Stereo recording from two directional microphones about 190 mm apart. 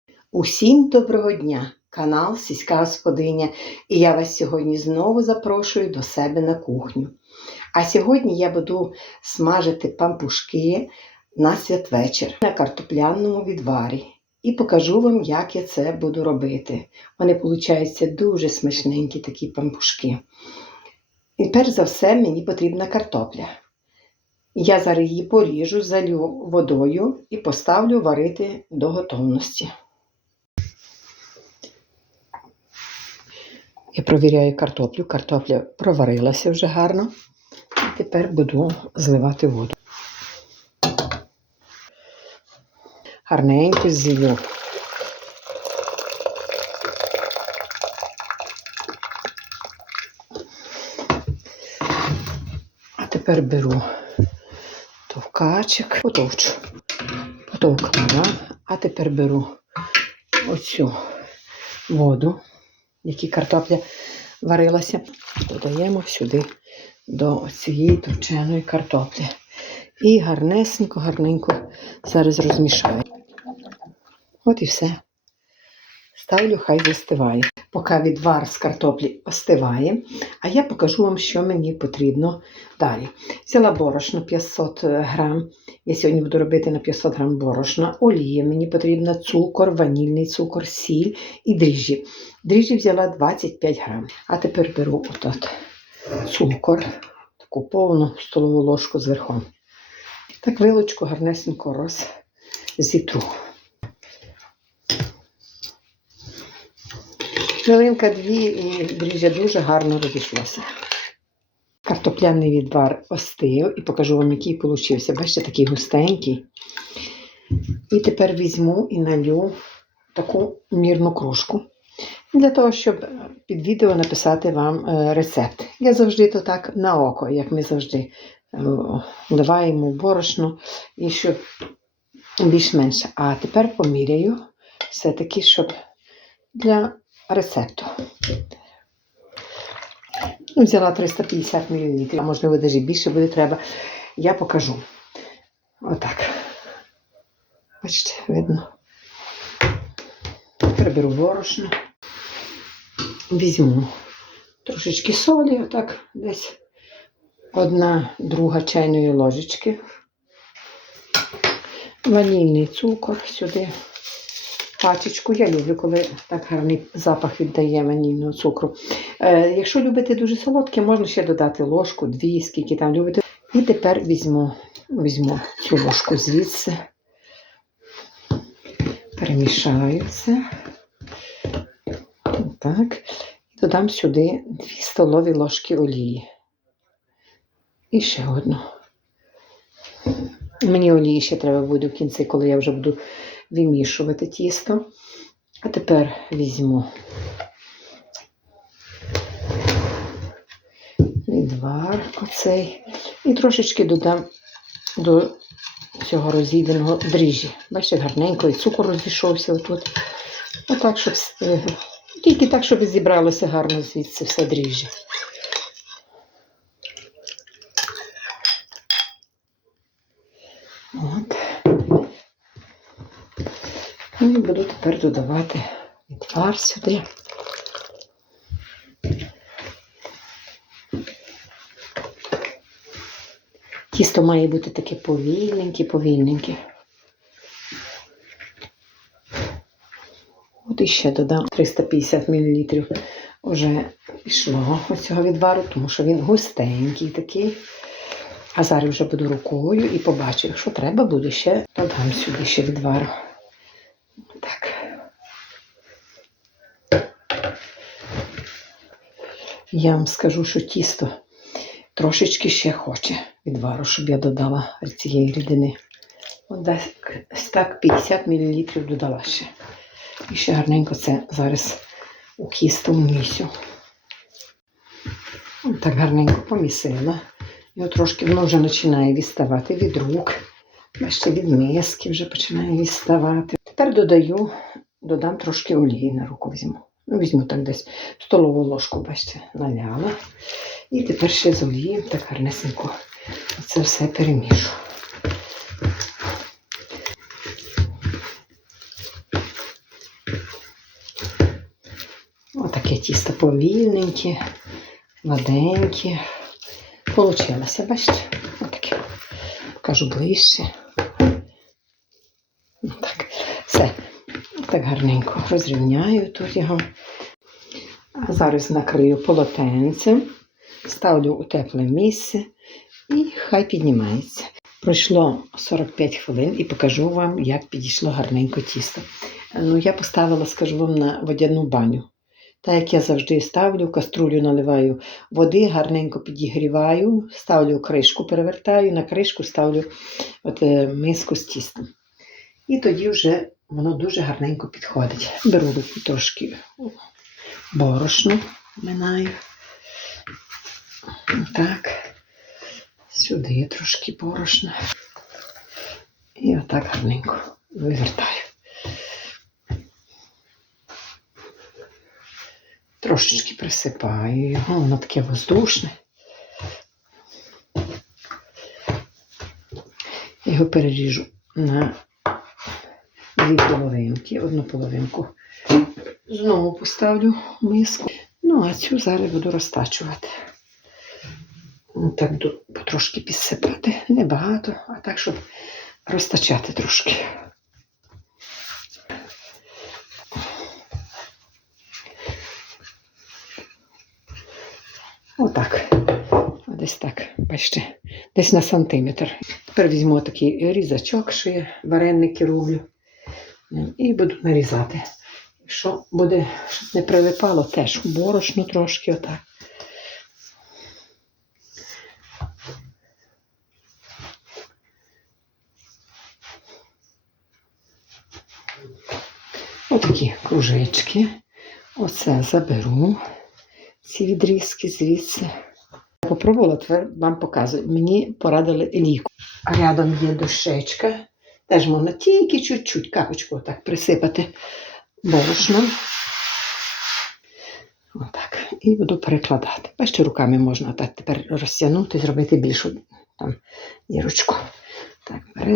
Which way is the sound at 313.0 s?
30° left (ahead or behind).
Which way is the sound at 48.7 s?
10° right (ahead or behind).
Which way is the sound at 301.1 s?
10° left (ahead or behind).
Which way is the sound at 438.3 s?
35° left (ahead or behind).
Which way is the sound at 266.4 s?
35° left (ahead or behind).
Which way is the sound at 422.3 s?
40° left (ahead or behind).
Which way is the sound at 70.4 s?
40° right (ahead or behind).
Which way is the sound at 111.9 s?
30° left (ahead or behind).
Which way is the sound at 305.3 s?
30° left (ahead or behind).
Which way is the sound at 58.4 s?
40° right (ahead or behind).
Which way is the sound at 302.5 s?
30° left (ahead or behind).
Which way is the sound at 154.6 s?
25° left (ahead or behind).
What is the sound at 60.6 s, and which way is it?
Speech, 40° right (ahead or behind).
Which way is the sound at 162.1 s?
25° left (ahead or behind).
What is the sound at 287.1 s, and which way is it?
Speech, 25° left (ahead or behind).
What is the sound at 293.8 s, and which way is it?
Speech, 30° left (ahead or behind).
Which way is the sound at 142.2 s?
15° left (ahead or behind).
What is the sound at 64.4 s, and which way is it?
Speech, 55° right (ahead or behind).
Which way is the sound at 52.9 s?
45° right (ahead or behind).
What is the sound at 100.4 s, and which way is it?
Speech, 30° left (ahead or behind).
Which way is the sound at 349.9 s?
40° left (ahead or behind).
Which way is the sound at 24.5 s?
30° left (ahead or behind).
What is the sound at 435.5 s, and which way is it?
Speech, 20° left (ahead or behind).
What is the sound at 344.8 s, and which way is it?
Speech, 45° left (ahead or behind).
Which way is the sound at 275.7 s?
35° left (ahead or behind).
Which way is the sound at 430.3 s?
20° left (ahead or behind).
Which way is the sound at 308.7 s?
30° left (ahead or behind).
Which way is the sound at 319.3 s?
30° left (ahead or behind).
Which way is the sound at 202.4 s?
35° left (ahead or behind).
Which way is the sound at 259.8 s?
30° left (ahead or behind).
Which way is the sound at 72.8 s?
15° left (ahead or behind).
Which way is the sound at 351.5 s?
40° left (ahead or behind).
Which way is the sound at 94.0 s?
30° left (ahead or behind).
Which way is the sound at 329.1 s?
50° left (ahead or behind).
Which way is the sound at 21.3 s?
30° left (ahead or behind).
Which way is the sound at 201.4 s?
35° left (ahead or behind).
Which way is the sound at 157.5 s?
30° left (ahead or behind).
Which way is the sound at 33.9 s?
35° right (ahead or behind).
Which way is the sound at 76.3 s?
45° right (ahead or behind).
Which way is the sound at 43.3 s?
40° right (ahead or behind).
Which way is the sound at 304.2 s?
30° left (ahead or behind).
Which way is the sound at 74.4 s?
40° right (ahead or behind).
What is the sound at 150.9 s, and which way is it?
Speech, 40° left (ahead or behind).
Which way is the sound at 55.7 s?
50° right (ahead or behind).